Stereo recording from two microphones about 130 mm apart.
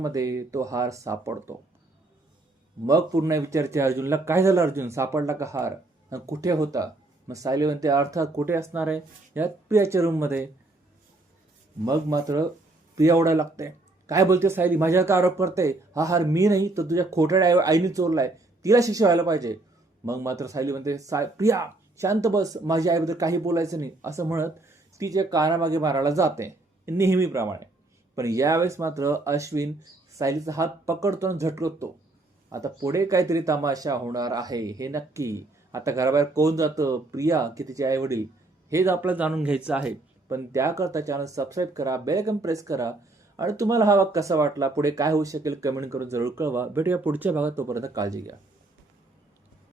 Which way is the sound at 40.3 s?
20° right (ahead or behind).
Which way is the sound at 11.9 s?
25° right (ahead or behind).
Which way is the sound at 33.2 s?
25° right (ahead or behind).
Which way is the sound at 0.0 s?
25° right (ahead or behind).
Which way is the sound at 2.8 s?
25° right (ahead or behind).